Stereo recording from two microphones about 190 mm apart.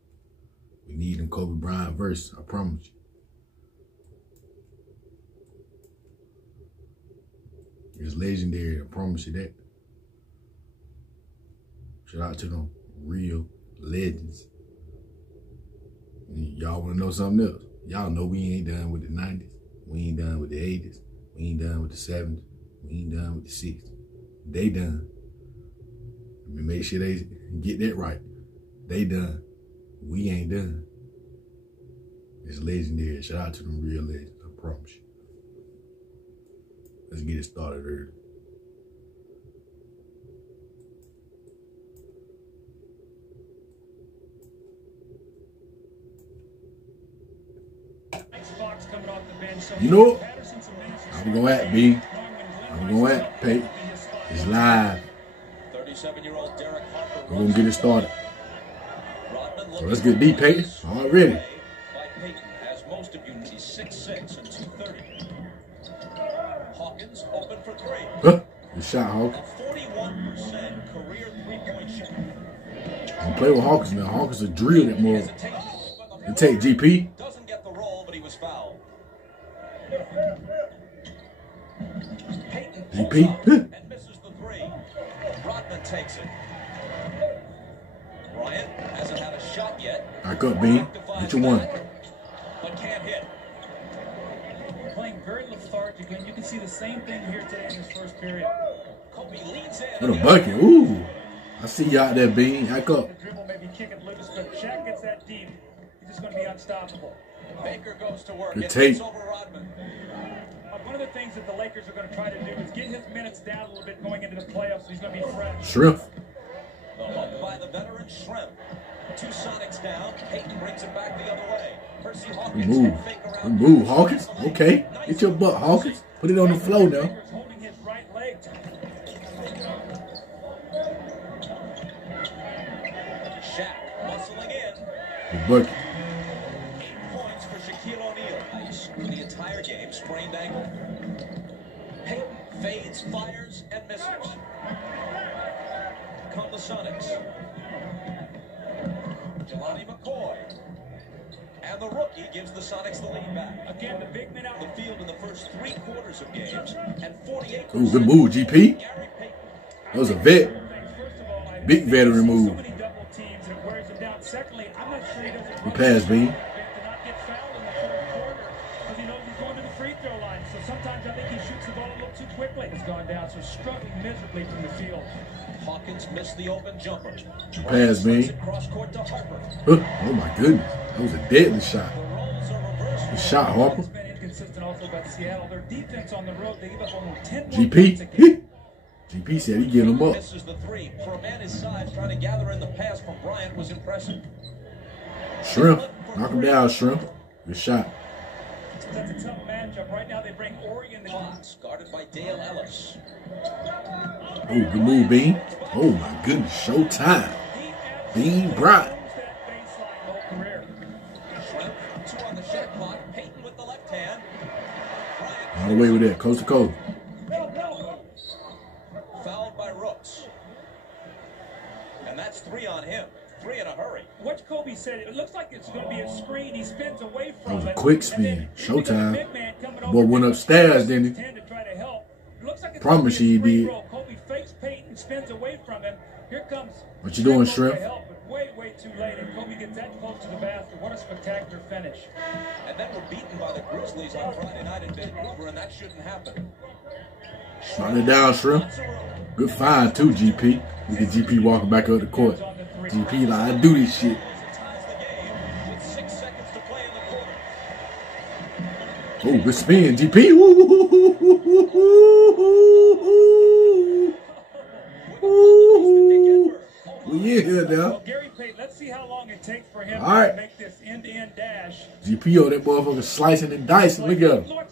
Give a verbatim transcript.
We need them Kobe Bryant verse, I promise you. It's legendary, I promise you that. Shout out to them real legends. Y'all want to know something else? Y'all know we ain't done with the nineties. We ain't done with the eighties. We ain't done with the seventies. We ain't done with the sixties. They done. Let me make sure they get that right. They done. We ain't done. It's legendary. Shout out to them real legends, I promise you. Let's get it started early. You know, I'm going at B. I'm going at Pate. It's live. We're going to get it started. So let's get deep, Pate. Already. Hawkins open for three. Huh? Good shot, Hawkins. forty-one percent career three-point shot. Don't play with Hawkins now. Hawkins will drill that more. They take G P. Doesn't get the roll, but he was fouled. G P. And misses the three. Rodman takes it. Bryant hasn't had a shot yet. Back up, B. Get your one. But can't hit. Playing very lethargic, and you can see the same thing here today in his first period. Kobe leads in. What a bucket. Ooh. I see you out there, B. Hack up. The dribble may be kicking loose, but Shaq gets that deep. He's just going to be unstoppable. Baker goes to work. Good take. Over Rodman. Uh, one of the things that the Lakers are going to try to do is get his minutes down a little bit going into the playoffs, so he's going to be fresh. Shrimp. The hook by the veteran Shrimp. Two Sonics down. Payton brings it back the other way. Percy Hawkins. Move. Move, Hawkins. Okay. Get your butt, Hawkins. Put it on the floor now. Holding his right leg. Shaq muscling in. Good bucket. Eight points for Shaquille O'Neal. Ice for the entire game. Sprained ankle. Payton fades, fires, and misses. Come the Sonics. Jelani McCoy. And the rookie gives the Sonics the lead back. Again, the big men out the field in the first three quarters of games. And forty-eight percent. Ooh, good move, G P. That was a vet. Big veteran move. So many double teams and wears him down. Secondly, I'm not sure he doesn't good pass, B. To not get fouled in the fourth quarter because he knows he's going to the free throw line. So sometimes I think he shoots the ball a little too quickly. It's gone down, so struggling miserably from the field. Hawkins missed the open jumper. Pass, B. Cross court to Harper. Oh my goodness. That was a deadly shot. Good shot, Harper. Been inconsistent also about Seattle. Their defense on the road, they give up almost ten G P. G P said he get him up. Misses the three. For a man his size, trying to gather in the pass from Bryant was impressive. Shrimp. Knock him down, Shrimp. Good shot. That's a tough matchup. Right now they bring Oregon the Fox, guarded by Dale Ellis. Oh, good move, Bean. Oh my goodness, showtime. Bean Bryant. Two on the shot clock. Payton with the left hand. All the way with that, coast to coast. Fouled by Rooks. And that's three on him. Three in a hurry. What Kobe said, it looks like it's going to be a screen. He spins away from it. That was a quick spin. Showtime. Boy went upstairs, didn't he? Like promise you he did. Kobe fakes Payton, spins away from him. Here comes. What you doing, Shrimp? Help, but way, way too late. And Kobe gets that close to the basket. What a spectacular finish. And then we're beaten by the Grizzlies on Friday night in Vancouver, and that shouldn't happen. Shot it down, Shrimp. Good find, too, G P. Look at G P walking back up the court. G P like, I do this shit. Oh, good spin, G P. Ooh, ooh, ooh, ooh, ooh. We in here now. Well, Gary Payton, let's see how long it takes for him All right. to make this end-to-end dash. G P on that motherfucker slicing and dicing. Look at him.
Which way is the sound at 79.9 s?
40° right (ahead or behind).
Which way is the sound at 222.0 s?
40° right (ahead or behind).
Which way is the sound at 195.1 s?
40° right (ahead or behind).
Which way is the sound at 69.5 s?
40° right (ahead or behind).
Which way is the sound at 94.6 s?
40° right (ahead or behind).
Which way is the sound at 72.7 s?
40° right (ahead or behind).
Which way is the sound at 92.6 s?
40° right (ahead or behind).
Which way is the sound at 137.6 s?
40° right (ahead or behind).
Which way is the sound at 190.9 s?
40° right (ahead or behind).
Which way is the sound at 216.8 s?
40° right (ahead or behind).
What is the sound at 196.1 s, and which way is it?
A man's voice, 15° right (ahead or behind).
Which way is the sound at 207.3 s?
40° right (ahead or behind).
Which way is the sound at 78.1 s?
40° right (ahead or behind).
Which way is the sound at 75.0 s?
40° right (ahead or behind).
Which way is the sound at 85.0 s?
40° right (ahead or behind).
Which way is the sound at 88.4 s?
40° right (ahead or behind).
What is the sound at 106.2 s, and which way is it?
A woman's voice, 40° right (ahead or behind).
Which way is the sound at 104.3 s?
40° right (ahead or behind).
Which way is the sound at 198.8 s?
40° right (ahead or behind).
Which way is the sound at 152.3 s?
40° right (ahead or behind).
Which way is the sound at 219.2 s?
40° right (ahead or behind).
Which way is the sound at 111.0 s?
40° right (ahead or behind).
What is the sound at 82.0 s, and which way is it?
Music, 40° right (ahead or behind).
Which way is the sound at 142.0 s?
40° right (ahead or behind).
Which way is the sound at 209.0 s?
40° right (ahead or behind).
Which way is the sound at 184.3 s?
40° right (ahead or behind).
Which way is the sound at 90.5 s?
40° right (ahead or behind).